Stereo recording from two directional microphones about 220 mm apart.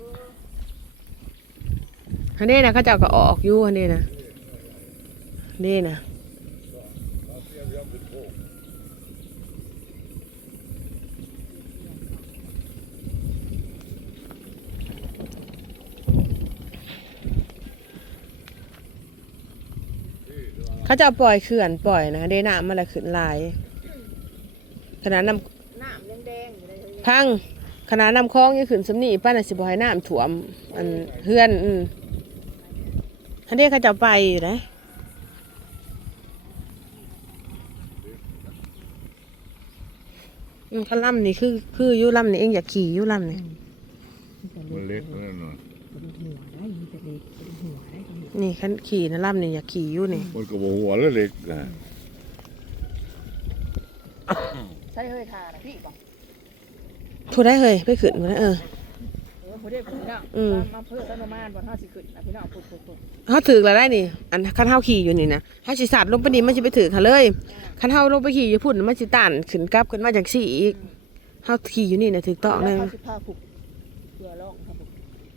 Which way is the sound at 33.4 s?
25° right (ahead or behind).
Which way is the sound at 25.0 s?
35° right (ahead or behind).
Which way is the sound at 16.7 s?
30° right (ahead or behind).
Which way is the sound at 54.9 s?
40° right (ahead or behind).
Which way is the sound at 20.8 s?
30° right (ahead or behind).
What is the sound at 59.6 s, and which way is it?
Speech, 40° right (ahead or behind).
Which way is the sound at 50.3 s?
50° right (ahead or behind).